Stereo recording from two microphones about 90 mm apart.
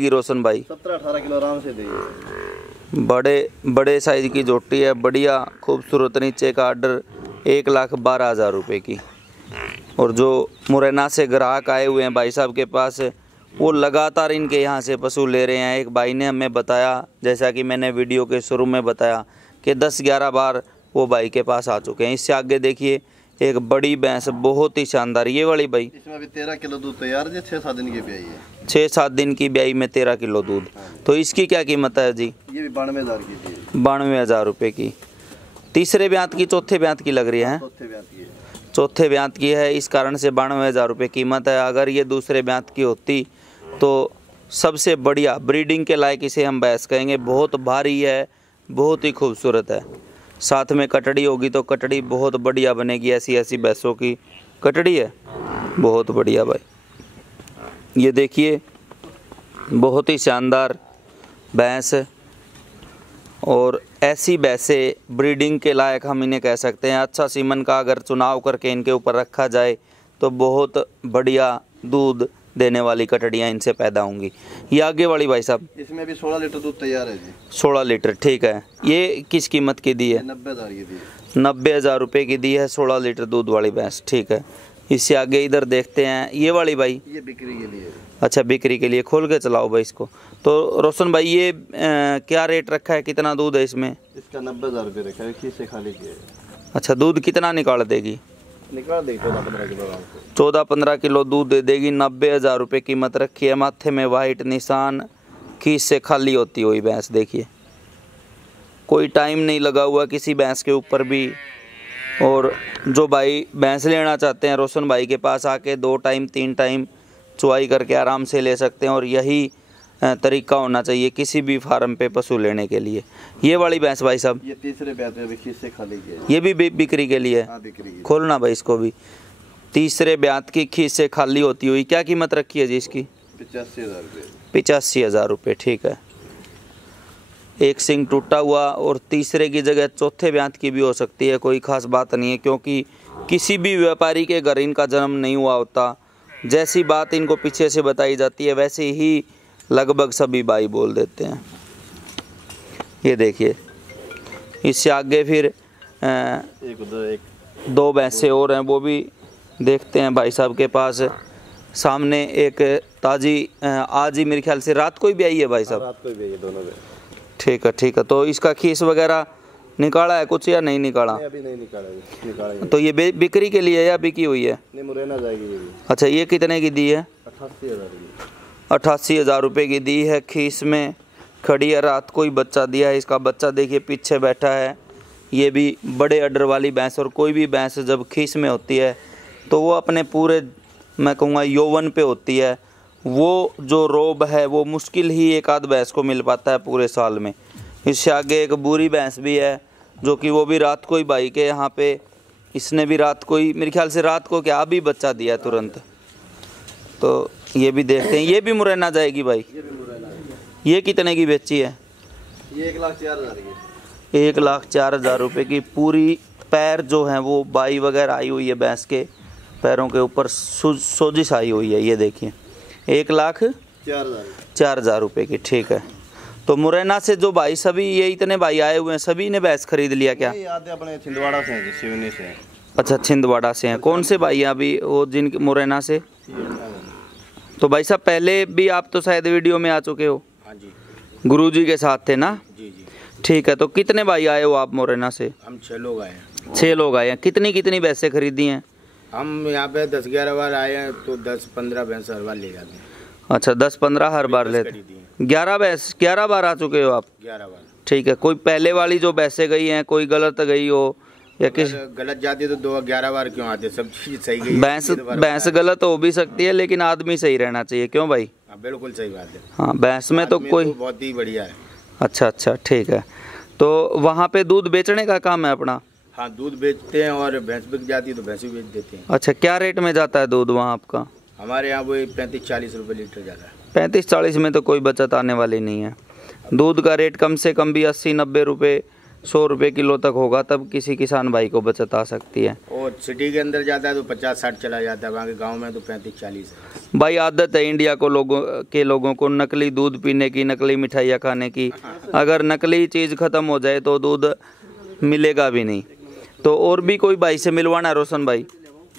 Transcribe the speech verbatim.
रोशन भाई सत्रह अठारह किलो आराम से देगी। बड़े बड़े साइज की जोटी है, बढ़िया खूबसूरत, नीचे का आर्डर एक लाख बारह हज़ार रुपये की। और जो मुरैना से ग्राहक आए हुए हैं भाई साहब के पास, वो लगातार इनके यहाँ से पशु ले रहे हैं। एक भाई ने हमें बताया, जैसा कि मैंने वीडियो के शुरू में बताया, कि दस ग्यारह बार वो भाई के पास आ चुके हैं। इससे आगे देखिए एक बड़ी भैंस, बहुत ही शानदार, ये वाली भाई इसमें भी तेरह किलो दूध तैयार है, छः सात दिन की ब्याई है। छः सात दिन की ब्याई में तेरह किलो दूध। तो इसकी क्या कीमत है जी? ये भी बानवे हज़ार की, बानवे हज़ार रुपये की। तीसरे ब्यांत की, चौथे ब्यांत की लग रही है, चौथे ब्यांत की है, चौथे ब्यांत की है, इस कारण से बानवे हज़ार रुपये कीमत है। अगर ये दूसरे ब्यांत की होती तो सबसे बढ़िया ब्रीडिंग के लायक इसे हम भैंस कहेंगे। बहुत भारी है, बहुत ही खूबसूरत है। साथ में कटड़ी होगी तो कटड़ी बहुत बढ़िया बनेगी। ऐसी ऐसी भैंसों की कटड़ी है, बहुत बढ़िया भाई। ये देखिए बहुत ही शानदार भैंस, और ऐसी भैंसें ब्रीडिंग के लायक हम इन्हें कह सकते हैं। अच्छा सीमन का अगर चुनाव करके इनके ऊपर रखा जाए तो बहुत बढ़िया दूध देने वाली कटड़ियाँ इनसे पैदा होंगी। ये आगे वाली भाई साहब, इसमें भी सोलह लीटर दूध तैयार है जी। सोलह लीटर, ठीक है। ये किस कीमत की दी है? नब्बे हज़ार की दी है। नब्बे हज़ार रुपये की दी है, सोलह लीटर दूध वाली भैंस, ठीक है। इससे आगे इधर देखते हैं, ये वाली भाई, ये बिक्री के लिए। अच्छा, बिक्री के लिए। खोल के चलाओ भाई इसको। तो रोशन भाई ये आ, क्या रेट रखा है, कितना दूध है इसमें? इसका नब्बे हज़ार रुपये रखा है, खीसे खाली किया है। अच्छा, दूध कितना निकाल देगी? निकाल देगी चौदह पंद्रह किलो, चौदह पंद्रह किलो दूध दे देगी। नब्बे हज़ार रुपये कीमत रखी है। माथे में वाइट निशान, खीस से खाली होती हुई भैंस। देखिए कोई टाइम नहीं लगा हुआ किसी भैंस के ऊपर भी। और जो भाई भैंस लेना चाहते हैं, रोशन भाई के पास आके दो टाइम तीन टाइम चुवाई करके आराम से ले सकते हैं। और यही तरीका होना चाहिए किसी भी फार्म पे पशु लेने के लिए। ये वाली भैंस भाई साहब, ये तीसरे ब्यांत में खीस से खाली की है। ये भी बिक्री के लिए? हाँ, बिक्री की। खोलना भाई इसको भी। तीसरे ब्यांत की, खीस से खाली होती हुई। क्या कीमत रखी है जी इसकी? पिचासी हज़ार रुपये। पिचासी हज़ार रुपये, ठीक है। एक सिंग टूटा हुआ, और तीसरे की जगह चौथे ब्यांत की भी हो सकती है, कोई खास बात नहीं है, क्योंकि किसी भी व्यापारी के घर इनका जन्म नहीं हुआ होता। जैसी बात इनको पीछे से बताई जाती है वैसे ही लगभग सभी भाई बोल देते हैं। ये देखिए, इससे आगे फिर एक उधर एक दो भैंसे और हैं, वो भी देखते हैं भाई साहब के पास। सामने एक ताज़ी आज ही मेरे ख्याल से रात को ही भी आई है भाई साहब, रात को ही भी आई है दोनों में। ठीक है ठीक है, तो इसका खीस वगैरह निकाला है कुछ या नहीं निकाला? नहीं, अभी नहीं निकाला, निकाला तो ये बिक्री के लिए या बिकी हुई है? नहीं, मुरैना जाएगी ये। अच्छा, ये कितने की दी है? अट्ठासी हज़ार की। अट्ठासी हज़ार रुपये की दी है। खीस में खड़ी है, रात को ही बच्चा दिया है। इसका बच्चा देखिए पीछे बैठा है। ये भी बड़े अडर वाली भैंस, और कोई भी भैंस जब खीस में होती है तो वो अपने पूरे मैं कहूँगा यौवन पे होती है। वो जो रोब है वो मुश्किल ही एक आध भैंस को मिल पाता है पूरे साल में। इससे आगे एक बूरी भैंस भी है जो कि वो भी रात को ही भाई के यहाँ पे, इसने भी रात को ही मेरे ख्याल से रात को क्या अभी बच्चा दिया तुरंत। तो ये भी देखते हैं। ये भी मुरैना जाएगी भाई? ये भी मुरैना जाएगी। ये कितने की बेची है? ये एक लाख चार हज़ार की। एक लाख चार हज़ार रुपये की। पूरी पैर जो हैं वो बाई वगैरह आई हुई है, भैंस के पैरों के ऊपर सोजिश आई हुई है। ये देखिए एक लाख चार हज़ार चार हज़ार रुपये की। ठीक है, तो मुरैना से जो भाई सभी ये इतने भाई आए हुए हैं, सभी ने भैंस खरीद लिया क्या? आते अपने छिंदवाड़ा से हैं, शिवनी से हैं। अच्छा, छिंदवाड़ा से हैं। कौन से भाई हैं अभी वो जिन मुरैना से? तो भाई साहब पहले भी आप तो शायद वीडियो में आ चुके हो? हाँ जी, गुरुजी के साथ थे ना? जी जी। ठीक है, तो कितने भाई आए हो आप मुरैना से? हम छः लोग आए हैं। छः लोग आए हैं। कितनी कितनी भैंसें खरीदी हैं? हम यहाँ पे दस ग्यारह बार आए हैं, तो दस पंद्रह भैंस हर बार ले जाते हैं। अच्छा, दस पंद्रह हर बार लेते? ग्यारह भैंस ग्यारह बार आ चुके हो आप? ग्यारह बार। ठीक है, कोई पहले वाली जो भैंसें गई हैं कोई गलत गई हो या किस गलत जाती तो दो ग्यारह बार क्यों आते? सब चीज सही गई। भैंस भैंस गलत हो भी सकती है लेकिन आदमी सही रहना चाहिए, क्यों भाई? हाँ बिल्कुल सही बात है। हाँ, भैंस में तो कोई बहुत ही बढ़िया है। अच्छा अच्छा, ठीक है। तो वहाँ पे दूध बेचने का काम है अपना? हाँ, दूध बेचते हैं और भैंस बिक जाती है तो भैंस भी बेच देते हैं। अच्छा, क्या रेट में जाता है दूध वहाँ आपका? हमारे यहाँ वो पैंतीस चालीस रुपये लीटर जाता है। पैंतीस चालीस में तो कोई बचत आने वाली नहीं है। दूध का रेट कम से कम भी अस्सी नब्बे रुपये सौ रुपये किलो तक होगा, तब किसी किसान भाई को बचत आ सकती है। और सिटी के अंदर जाता है तो पचास साठ चला जाता है, वहाँ के गाँव में तो पैंतीस चालीस है। भाई आदत है इंडिया को लोगों के लोगों को नकली दूध पीने की, नकली मिठाइयाँ खाने की। अगर नकली चीज़ ख़त्म हो जाए तो दूध मिलेगा भी नहीं। तो और भी कोई भाई से मिलवाना है रोशन भाई?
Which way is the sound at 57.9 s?
Centre (ahead or behind).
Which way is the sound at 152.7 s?
Centre (ahead or behind).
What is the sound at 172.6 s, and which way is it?
Speech, centre (ahead or behind).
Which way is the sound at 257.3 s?
15° right (ahead or behind).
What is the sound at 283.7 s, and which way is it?
A man's voice, 10° left (ahead or behind).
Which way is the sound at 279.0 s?
5° left (ahead or behind).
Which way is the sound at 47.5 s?
Centre (ahead or behind).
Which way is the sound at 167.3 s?
Centre (ahead or behind).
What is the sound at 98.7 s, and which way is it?
Speech, 45° right (ahead or behind).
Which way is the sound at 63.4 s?
Centre (ahead or behind).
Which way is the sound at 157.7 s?
5° left (ahead or behind).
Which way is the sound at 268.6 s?
15° right (ahead or behind).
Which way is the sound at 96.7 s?
5° left (ahead or behind).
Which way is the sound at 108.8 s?
5° left (ahead or behind).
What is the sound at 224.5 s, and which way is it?
Speech, 5° right (ahead or behind).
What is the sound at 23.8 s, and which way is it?
Speech, centre (ahead or behind).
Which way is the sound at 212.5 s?
60° right (ahead or behind).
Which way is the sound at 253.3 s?
10° left (ahead or behind).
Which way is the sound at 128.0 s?
Centre (ahead or behind).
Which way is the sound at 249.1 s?
15° right (ahead or behind).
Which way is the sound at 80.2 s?
15° left (ahead or behind).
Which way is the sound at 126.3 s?
Centre (ahead or behind).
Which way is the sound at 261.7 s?
15° right (ahead or behind).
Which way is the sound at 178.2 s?
Centre (ahead or behind).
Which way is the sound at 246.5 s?
5° left (ahead or behind).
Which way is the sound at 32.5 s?
25° left (ahead or behind).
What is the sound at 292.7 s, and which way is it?
A man's voice, 10° right (ahead or behind).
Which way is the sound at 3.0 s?
Centre (ahead or behind).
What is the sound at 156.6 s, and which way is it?
Speech, 20° right (ahead or behind).